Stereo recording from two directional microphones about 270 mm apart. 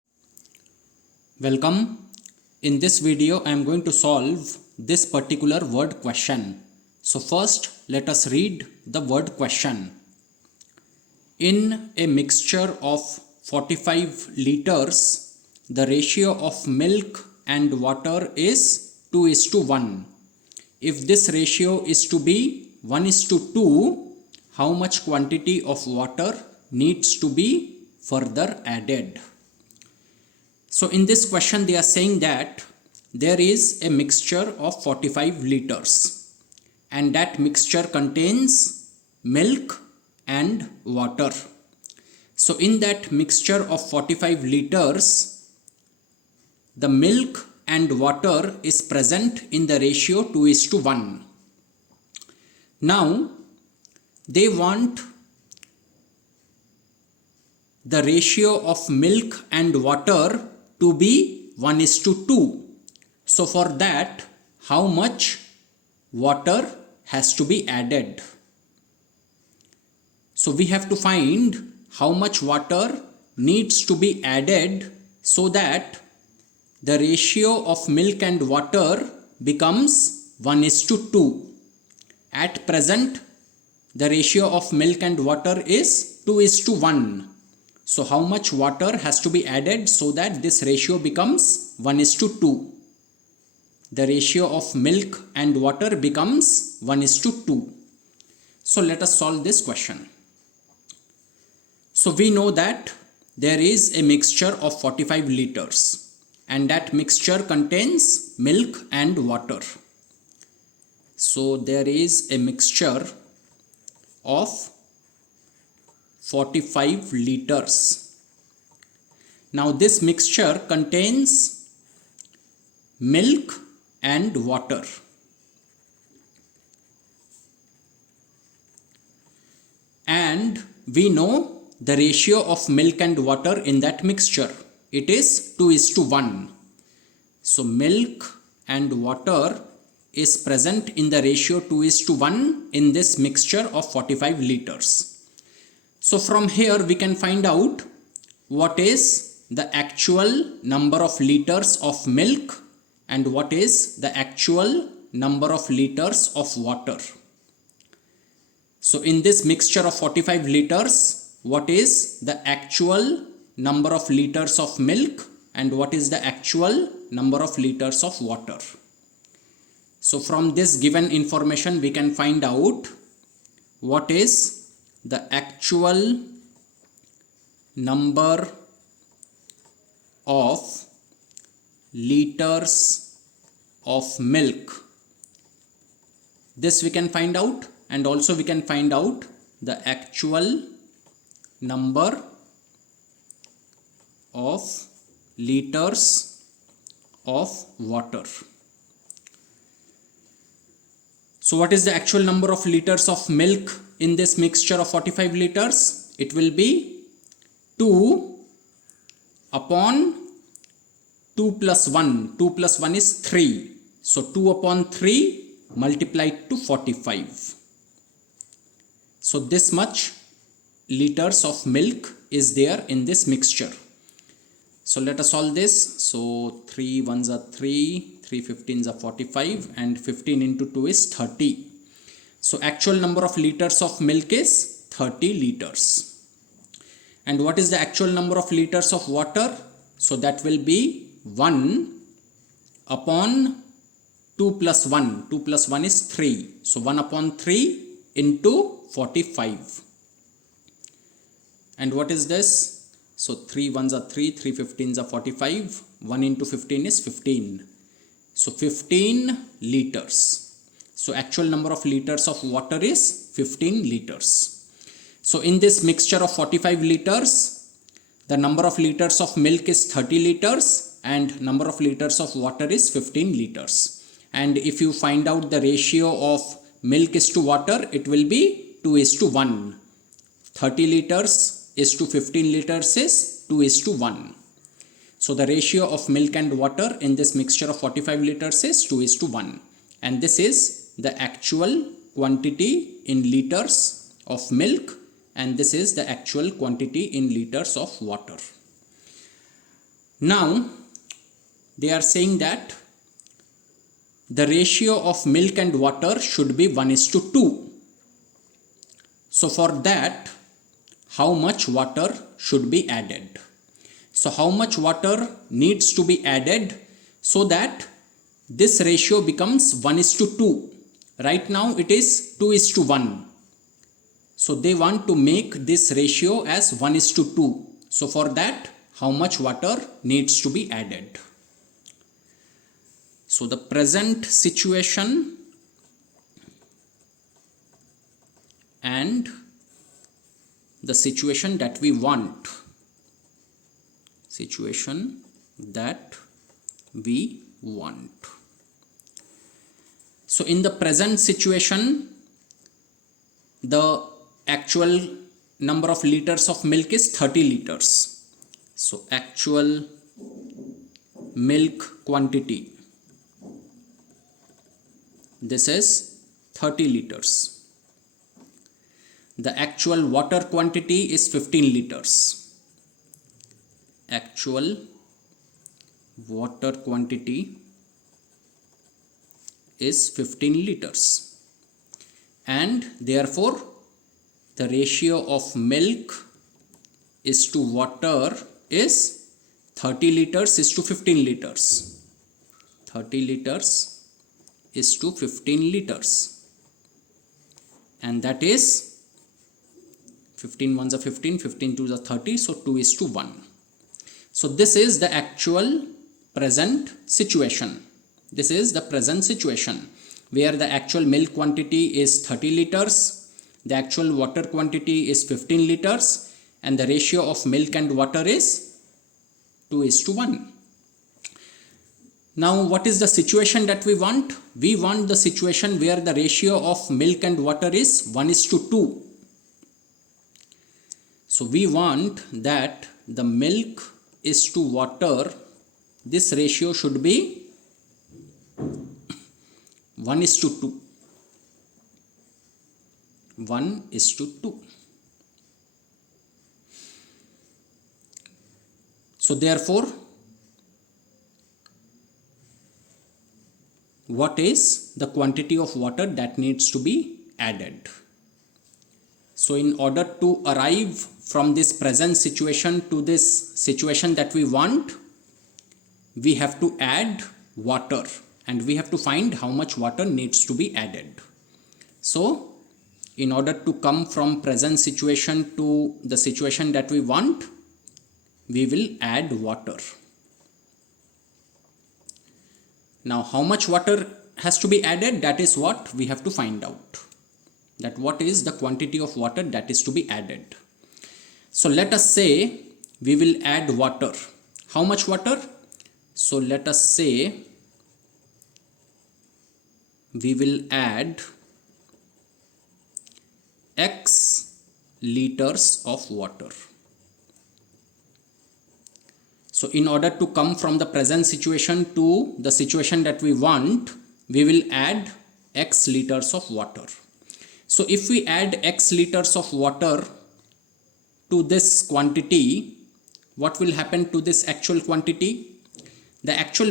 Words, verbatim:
Welcome. In this video I am going to solve this particular word question. So first let us read the word question. In a mixture of forty-five liters, the ratio of milk and water is two is to one. If this ratio is to be one is to two, how much quantity of water needs to be further added? So in this question they are saying that there is a mixture of forty-five liters and that mixture contains milk and water. So in that mixture of forty-five liters, the milk and water is present in the ratio two is to one. Now they want the ratio of milk and water to be one is to two. So for that, how much water has to be added? So we have to find how much water needs to be added so that the ratio of milk and water becomes one is to two. At present, the ratio of milk and water is two is to one. So how much water has to be added so that this ratio becomes one is to two? The ratio of milk and water becomes one is to two. So let us solve this question. So we know that there is a mixture of forty-five liters and that mixture contains milk and water. So there is a mixture of forty-five liters. Now this mixture contains milk and water. And we know the ratio of milk and water in that mixture. It is two is to one. So milk and water is present in the ratio two is to one in this mixture of forty-five liters. So from here we can find out what is the actual number of liters of milk and what is the actual number of liters of water. So in this mixture of forty-five liters, what is the actual number of liters of milk and what is the actual number of liters of water? So from this given information we can find out what is the actual number of liters of milk. This we can find out, and also we can find out the actual number of liters of water. So what is the actual number of liters of milk in this mixture of forty-five liters? It will be two upon two plus one. two plus one is three. So two upon three multiplied to forty-five. So this much liters of milk is there in this mixture. So let us solve this. So three ones are three, three fifteens are forty-five, and fifteen into two is thirty. So actual number of liters of milk is thirty liters. And what is the actual number of liters of water? So that will be one upon two plus one. two plus one is three. So one upon three into forty-five. And what is this? So three ones are three, three fifteens are forty-five. one into fifteen is fifteen. So fifteen liters. So actual number of liters of water is fifteen liters. So in this mixture of forty-five liters, the number of liters of milk is thirty liters and number of liters of water is fifteen liters. And if you find out the ratio of milk is to water, it will be two is to one. thirty liters is to fifteen liters is two is to one. So the ratio of milk and water in this mixture of forty-five liters is two is to one. And this is the actual quantity in liters of milk, and this is the actual quantity in liters of water. Now they are saying that the ratio of milk and water should be one is to two. So for that, how much water should be added? So how much water needs to be added so that this ratio becomes one is to two? Right now it is two is to one. So they want to make this ratio as one is to two. So for that, how much water needs to be added? So the present situation and the situation that we want. Situation that we want. So in the present situation, the actual number of liters of milk is thirty liters. So actual milk quantity, this is thirty liters. The actual water quantity is fifteen liters. Actual water quantity is fifteen liters, and therefore the ratio of milk is to water is thirty liters is to fifteen liters. thirty liters is to fifteen liters, and that is fifteen ones are fifteen, fifteen twos are thirty, so two is to one. So this is the actual present situation. This is the present situation where the actual milk quantity is thirty liters, the actual water quantity is fifteen liters, and the ratio of milk and water is two is to one. Now what is the situation that we want? We want the situation where the ratio of milk and water is one is to two. So we want that the milk is to water, this ratio should be one is to two. one is to two. So therefore, what is the quantity of water that needs to be added? So in order to arrive from this present situation to this situation that we want, we have to add water, and we have to find how much water needs to be added. So in order to come from present situation to the situation that we want, we will add water. Now how much water has to be added? That is what we have to find out. That what is the quantity of water that is to be added. So let us say we will add water. How much water? So let us say we will add X liters of water. So in order to come from the present situation to the situation that we want, we will add X liters of water. So if we add X liters of water to this quantity, what will happen to this actual quantity? The actual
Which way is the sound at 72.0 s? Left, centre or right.
Left.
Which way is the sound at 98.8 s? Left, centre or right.
Left.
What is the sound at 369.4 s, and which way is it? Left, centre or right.
Speech, left.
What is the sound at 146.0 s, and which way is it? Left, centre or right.
Speech, left.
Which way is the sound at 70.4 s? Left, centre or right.
Left.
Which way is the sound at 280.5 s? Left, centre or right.
Left.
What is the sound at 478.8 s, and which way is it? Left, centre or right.
Speech, left.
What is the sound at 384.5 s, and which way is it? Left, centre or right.
Speech, left.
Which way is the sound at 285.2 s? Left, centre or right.
Left.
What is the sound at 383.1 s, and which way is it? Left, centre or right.
Speech, left.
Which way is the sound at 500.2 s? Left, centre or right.
Left.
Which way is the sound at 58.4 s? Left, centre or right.
Left.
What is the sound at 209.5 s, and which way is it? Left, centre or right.
Speech, left.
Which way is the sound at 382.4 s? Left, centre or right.
Left.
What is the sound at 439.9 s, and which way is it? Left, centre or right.
Speech, left.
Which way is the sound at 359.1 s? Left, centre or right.
Left.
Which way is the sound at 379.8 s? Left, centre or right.
Left.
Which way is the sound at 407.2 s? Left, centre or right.
Left.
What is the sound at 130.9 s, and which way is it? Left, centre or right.
Speech, left.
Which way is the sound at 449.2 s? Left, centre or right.
Left.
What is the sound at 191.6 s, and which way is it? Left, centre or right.
Speech, left.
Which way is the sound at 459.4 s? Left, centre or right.
Left.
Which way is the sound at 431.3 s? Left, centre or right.
Left.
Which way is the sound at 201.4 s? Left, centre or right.
Left.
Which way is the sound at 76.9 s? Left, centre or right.
Left.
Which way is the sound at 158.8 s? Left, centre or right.
Left.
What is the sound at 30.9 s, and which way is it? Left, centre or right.
Speech, left.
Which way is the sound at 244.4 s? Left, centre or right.
Left.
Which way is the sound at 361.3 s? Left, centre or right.
Left.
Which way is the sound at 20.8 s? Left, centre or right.
Left.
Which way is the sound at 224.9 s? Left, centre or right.
Left.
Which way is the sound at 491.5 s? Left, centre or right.
Left.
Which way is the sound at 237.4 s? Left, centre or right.
Left.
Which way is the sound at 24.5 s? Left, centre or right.
Left.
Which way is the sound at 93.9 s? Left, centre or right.
Left.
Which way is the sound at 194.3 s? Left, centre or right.
Left.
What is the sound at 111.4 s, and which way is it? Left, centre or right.
Speech, left.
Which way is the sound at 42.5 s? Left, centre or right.
Left.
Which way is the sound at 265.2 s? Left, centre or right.
Left.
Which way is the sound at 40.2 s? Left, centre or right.
Left.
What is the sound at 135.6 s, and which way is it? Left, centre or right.
Speech, left.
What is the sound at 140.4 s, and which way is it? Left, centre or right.
Speech, left.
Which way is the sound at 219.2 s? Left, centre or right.
Left.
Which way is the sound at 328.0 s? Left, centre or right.
Left.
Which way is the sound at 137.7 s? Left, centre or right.
Left.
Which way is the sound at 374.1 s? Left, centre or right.
Left.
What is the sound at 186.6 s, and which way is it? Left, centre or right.
Speech, left.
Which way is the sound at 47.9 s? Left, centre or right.
Left.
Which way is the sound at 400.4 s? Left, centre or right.
Left.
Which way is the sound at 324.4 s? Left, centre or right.
Left.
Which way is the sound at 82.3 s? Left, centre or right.
Left.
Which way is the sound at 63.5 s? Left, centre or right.
Left.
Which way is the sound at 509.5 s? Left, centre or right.
Left.